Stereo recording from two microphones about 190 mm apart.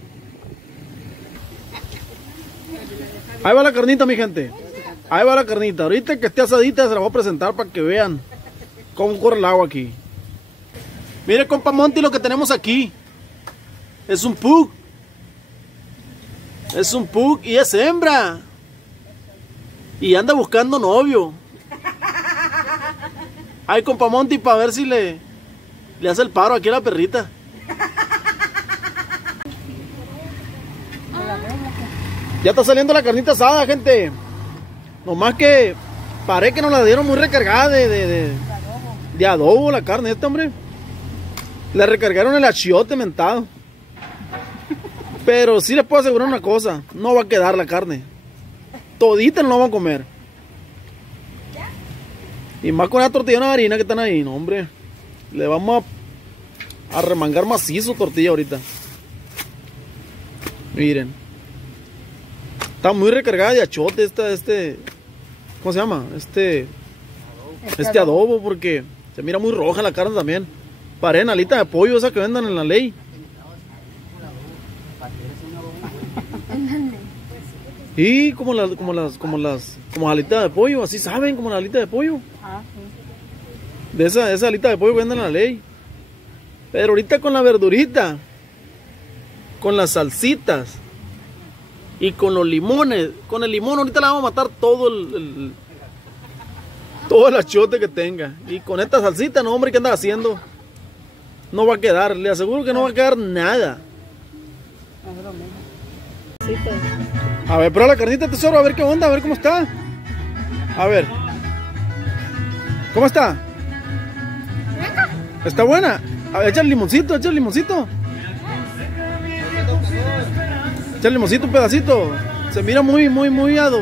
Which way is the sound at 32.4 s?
5° left (ahead or behind).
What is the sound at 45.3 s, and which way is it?
Speech, 5° left (ahead or behind).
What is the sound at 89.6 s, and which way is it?
Speech, centre (ahead or behind).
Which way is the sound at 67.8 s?
Centre (ahead or behind).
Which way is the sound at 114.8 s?
Centre (ahead or behind).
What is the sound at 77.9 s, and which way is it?
Speech, 5° left (ahead or behind).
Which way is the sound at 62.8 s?
Centre (ahead or behind).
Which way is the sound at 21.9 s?
50° left (ahead or behind).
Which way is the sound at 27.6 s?
50° left (ahead or behind).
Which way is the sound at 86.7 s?
5° left (ahead or behind).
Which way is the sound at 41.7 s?
5° left (ahead or behind).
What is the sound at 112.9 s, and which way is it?
Speech, centre (ahead or behind).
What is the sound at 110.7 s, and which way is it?
Speech, centre (ahead or behind).